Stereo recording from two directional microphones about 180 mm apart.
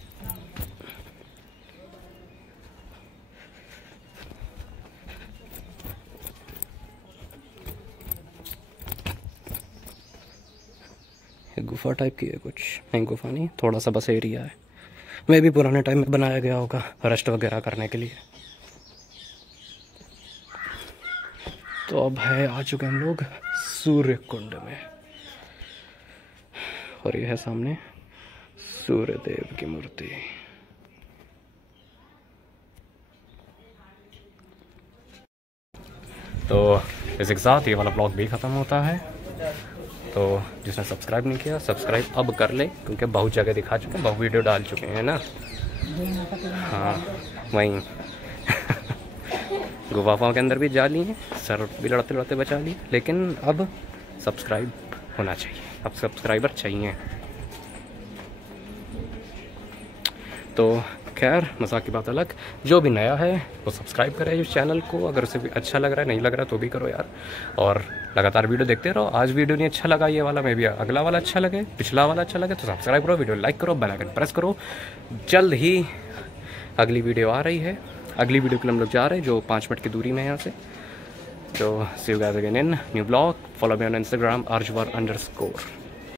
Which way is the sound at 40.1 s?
Centre (ahead or behind).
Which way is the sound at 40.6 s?
10° right (ahead or behind).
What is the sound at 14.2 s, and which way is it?
A man's voice, centre (ahead or behind).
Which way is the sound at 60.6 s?
5° right (ahead or behind).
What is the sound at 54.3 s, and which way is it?
Speech, 5° right (ahead or behind).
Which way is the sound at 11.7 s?
20° right (ahead or behind).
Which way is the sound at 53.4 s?
15° right (ahead or behind).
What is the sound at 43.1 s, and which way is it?
Speech, 10° right (ahead or behind).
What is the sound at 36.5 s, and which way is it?
Speech, centre (ahead or behind).